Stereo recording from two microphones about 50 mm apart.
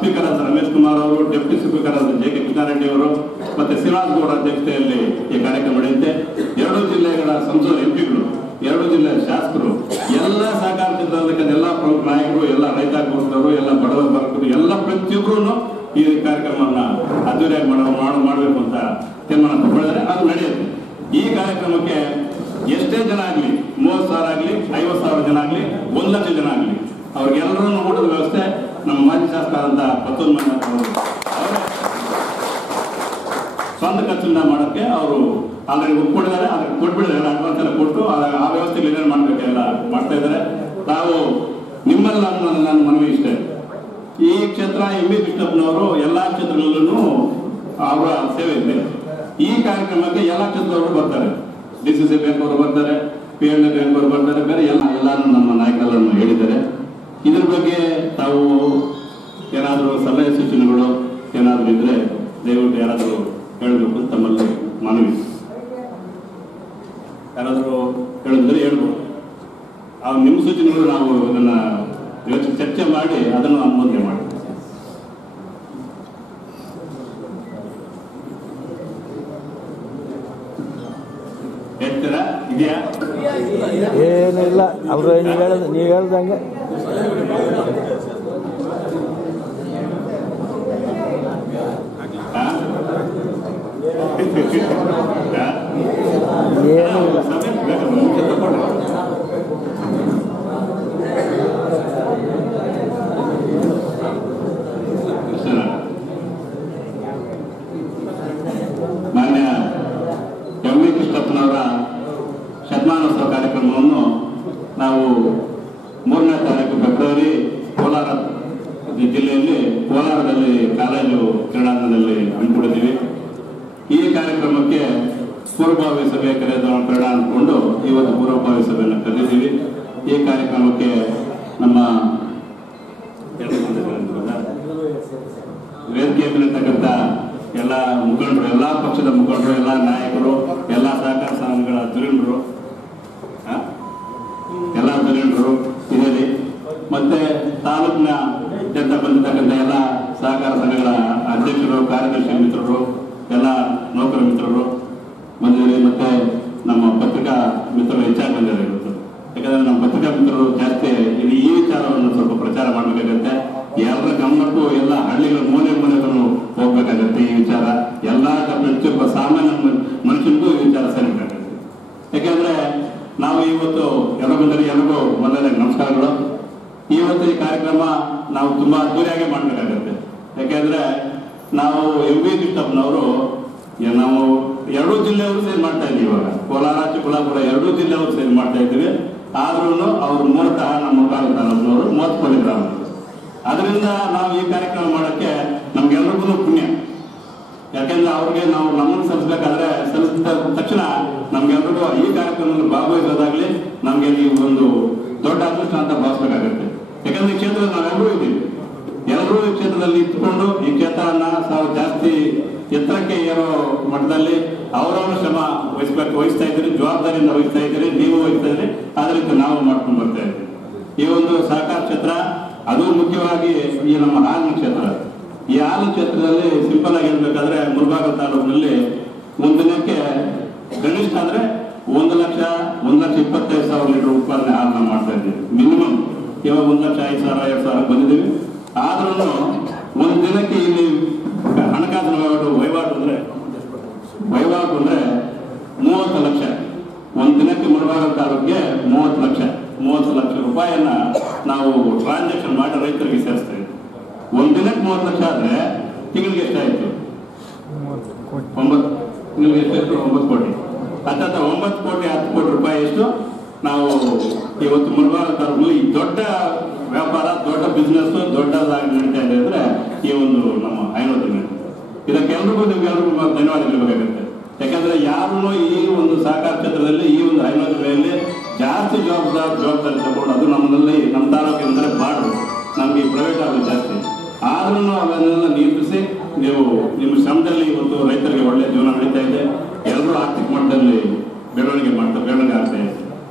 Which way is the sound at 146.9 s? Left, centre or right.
Centre.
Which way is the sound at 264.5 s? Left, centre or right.
Centre.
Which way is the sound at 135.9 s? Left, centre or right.
Centre.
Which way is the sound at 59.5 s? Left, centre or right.
Centre.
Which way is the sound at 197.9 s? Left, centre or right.
Centre.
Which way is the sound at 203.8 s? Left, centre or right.
Centre.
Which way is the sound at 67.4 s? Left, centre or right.
Centre.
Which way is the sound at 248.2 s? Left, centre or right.
Centre.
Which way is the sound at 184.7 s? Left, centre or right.
Centre.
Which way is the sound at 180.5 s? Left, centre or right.
Centre.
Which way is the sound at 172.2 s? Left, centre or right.
Centre.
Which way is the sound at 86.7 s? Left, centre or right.
Centre.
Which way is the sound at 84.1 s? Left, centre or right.
Left.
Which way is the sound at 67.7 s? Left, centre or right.
Centre.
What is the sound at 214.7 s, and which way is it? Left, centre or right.
A man's voice, centre.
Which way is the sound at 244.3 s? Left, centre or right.
Centre.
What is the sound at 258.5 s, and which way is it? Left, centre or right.
A man's voice, centre.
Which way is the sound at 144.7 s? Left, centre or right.
Centre.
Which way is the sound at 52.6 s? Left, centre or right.
Centre.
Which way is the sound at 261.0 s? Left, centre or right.
Centre.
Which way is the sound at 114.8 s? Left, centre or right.
Centre.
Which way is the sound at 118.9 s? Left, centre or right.
Centre.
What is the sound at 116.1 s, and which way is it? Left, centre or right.
Music, centre.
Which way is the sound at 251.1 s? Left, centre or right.
Centre.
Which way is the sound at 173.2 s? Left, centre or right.
Centre.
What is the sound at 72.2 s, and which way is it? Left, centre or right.
A man's voice, centre.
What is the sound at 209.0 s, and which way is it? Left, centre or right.
A man's voice, centre.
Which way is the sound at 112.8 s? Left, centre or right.
Centre.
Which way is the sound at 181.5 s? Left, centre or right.
Centre.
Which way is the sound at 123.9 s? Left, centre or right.
Centre.